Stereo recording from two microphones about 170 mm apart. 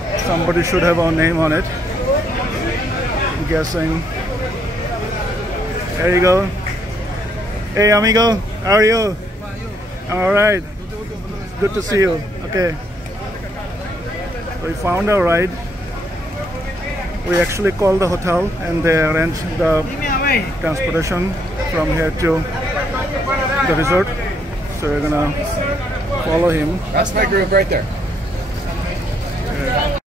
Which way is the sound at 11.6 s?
20° right (ahead or behind).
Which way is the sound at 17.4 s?
15° right (ahead or behind).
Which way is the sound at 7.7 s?
20° right (ahead or behind).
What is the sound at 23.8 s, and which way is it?
Speech, 15° right (ahead or behind).